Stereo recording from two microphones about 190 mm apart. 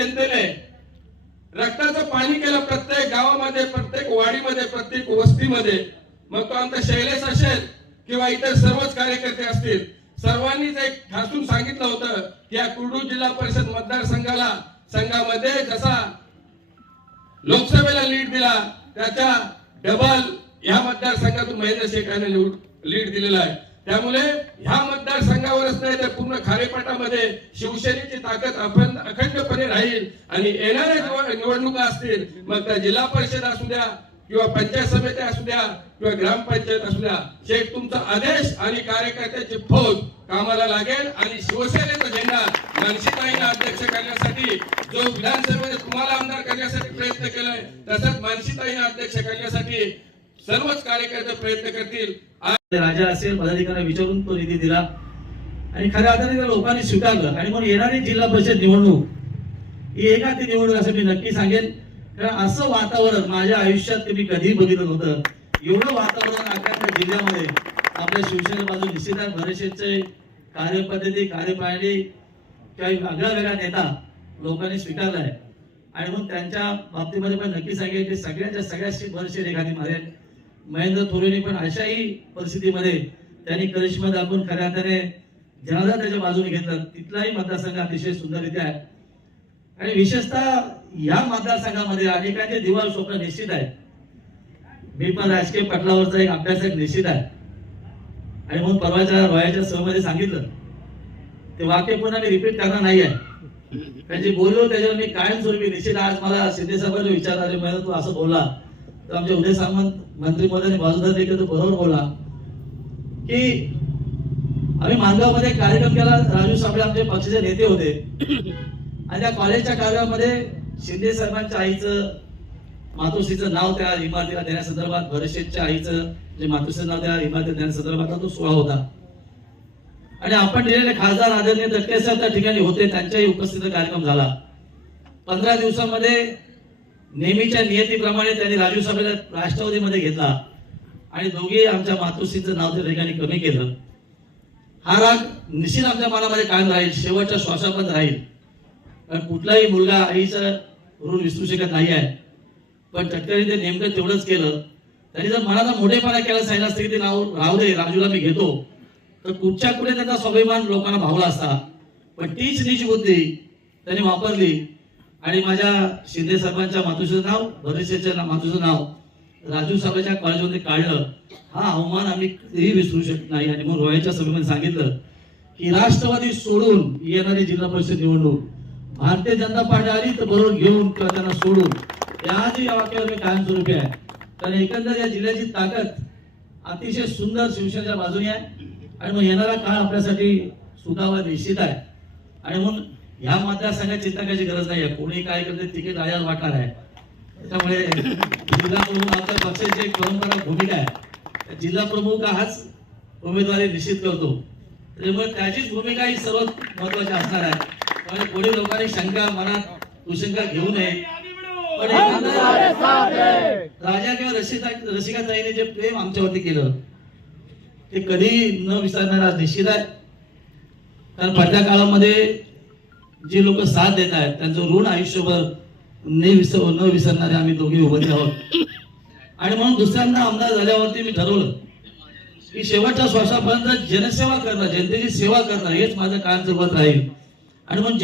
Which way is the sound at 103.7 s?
45° right (ahead or behind).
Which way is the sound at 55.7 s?
65° right (ahead or behind).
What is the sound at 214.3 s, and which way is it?
A man's voice, 65° right (ahead or behind).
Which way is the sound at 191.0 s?
60° right (ahead or behind).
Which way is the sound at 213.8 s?
65° right (ahead or behind).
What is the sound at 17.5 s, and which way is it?
A man's voice, 60° right (ahead or behind).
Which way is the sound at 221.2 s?
65° right (ahead or behind).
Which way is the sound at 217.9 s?
65° right (ahead or behind).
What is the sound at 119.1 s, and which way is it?
A man's voice, 60° right (ahead or behind).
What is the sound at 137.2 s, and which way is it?
A man's voice, 60° right (ahead or behind).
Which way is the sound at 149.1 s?
60° right (ahead or behind).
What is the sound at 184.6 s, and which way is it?
A man's voice, 60° right (ahead or behind).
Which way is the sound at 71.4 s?
65° right (ahead or behind).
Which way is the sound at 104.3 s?
60° right (ahead or behind).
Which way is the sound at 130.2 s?
60° right (ahead or behind).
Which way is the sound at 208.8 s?
65° right (ahead or behind).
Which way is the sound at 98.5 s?
65° right (ahead or behind).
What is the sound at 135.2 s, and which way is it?
A man's voice, 60° right (ahead or behind).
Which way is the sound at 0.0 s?
65° right (ahead or behind).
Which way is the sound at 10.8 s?
60° right (ahead or behind).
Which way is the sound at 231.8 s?
50° right (ahead or behind).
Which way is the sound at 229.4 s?
65° right (ahead or behind).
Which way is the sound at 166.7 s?
60° right (ahead or behind).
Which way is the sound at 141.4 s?
60° right (ahead or behind).